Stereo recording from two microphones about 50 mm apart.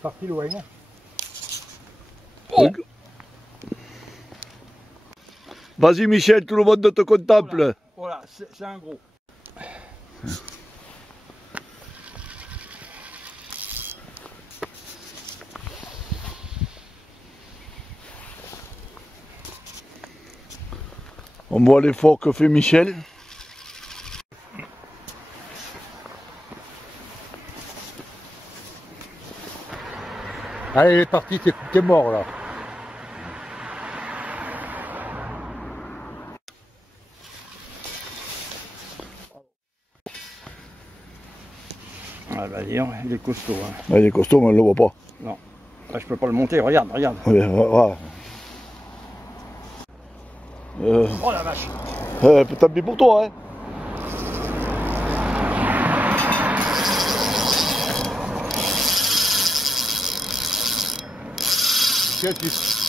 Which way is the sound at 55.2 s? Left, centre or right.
Right.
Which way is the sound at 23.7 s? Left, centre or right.
Centre.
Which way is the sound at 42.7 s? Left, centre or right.
Right.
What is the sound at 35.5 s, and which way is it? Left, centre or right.
Vehicle, centre.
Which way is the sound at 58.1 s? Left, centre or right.
Centre.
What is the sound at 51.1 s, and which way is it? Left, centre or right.
Speech, right.